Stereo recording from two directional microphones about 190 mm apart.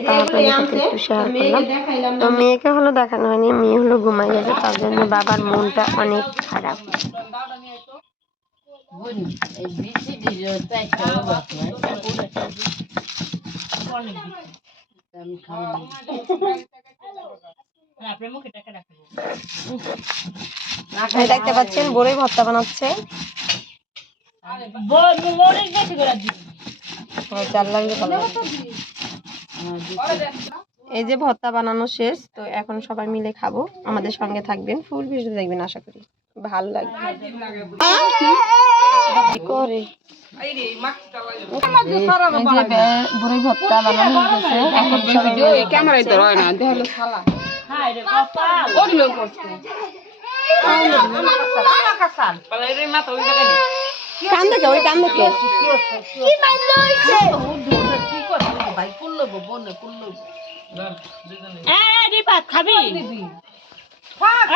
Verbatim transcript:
তাড়াতাড়ি একটু শেয়ার করলাম। তো মেয়েকে হলো দেখানো হয়নি, মেয়ে হলো ঘুমাই গেছে, তার জন্য বাবার মনটা অনেক খারাপ। দেখতে পাচ্ছেন বড়ই ভর্তা বানাচ্ছে, এই যে ভর্তা বানানো শেষ। তো এখন সবাই মিলে খাবো, আমাদের সঙ্গে থাকবেন, ফুল ভিডিও দেখবেন, আশা করি ভালো লাগবে। বড়ই ভর্তা বানানো হয়েছে, কান দেখে ওই কান দেখে খাবি।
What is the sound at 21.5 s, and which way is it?
Speech, 15° left (ahead or behind).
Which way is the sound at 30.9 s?
Centre (ahead or behind).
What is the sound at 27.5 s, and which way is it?
Speech, 10° left (ahead or behind).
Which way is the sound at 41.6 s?
55° right (ahead or behind).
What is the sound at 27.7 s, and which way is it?
Speech, 20° left (ahead or behind).